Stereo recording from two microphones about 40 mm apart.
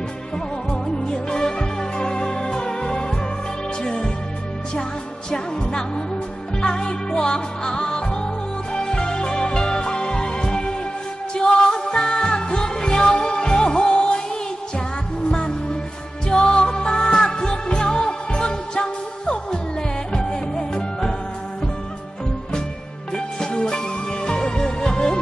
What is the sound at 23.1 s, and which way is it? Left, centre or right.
Music, centre.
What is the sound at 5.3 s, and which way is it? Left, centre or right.
Music, centre.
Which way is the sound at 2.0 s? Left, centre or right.
Centre.